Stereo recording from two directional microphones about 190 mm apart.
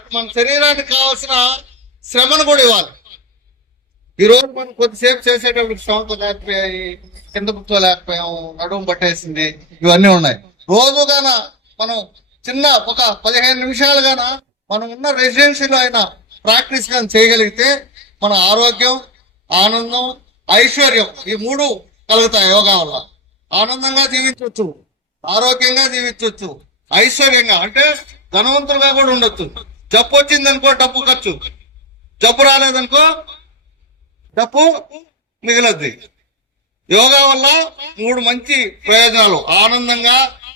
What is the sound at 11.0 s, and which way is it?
A man's voice, 60° right (ahead or behind).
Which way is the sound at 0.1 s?
35° right (ahead or behind).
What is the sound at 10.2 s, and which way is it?
A man's voice, 25° right (ahead or behind).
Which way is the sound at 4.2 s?
60° right (ahead or behind).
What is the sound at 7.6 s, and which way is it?
A man's voice, 55° right (ahead or behind).